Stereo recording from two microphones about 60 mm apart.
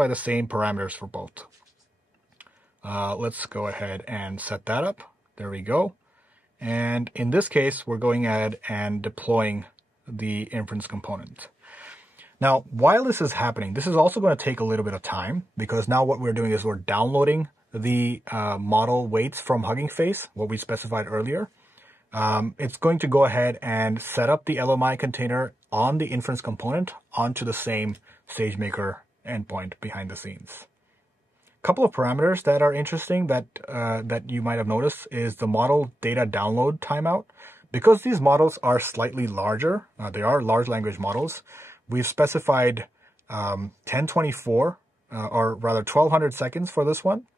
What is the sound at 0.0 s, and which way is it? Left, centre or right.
Speech, right.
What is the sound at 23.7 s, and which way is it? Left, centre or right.
Speech, right.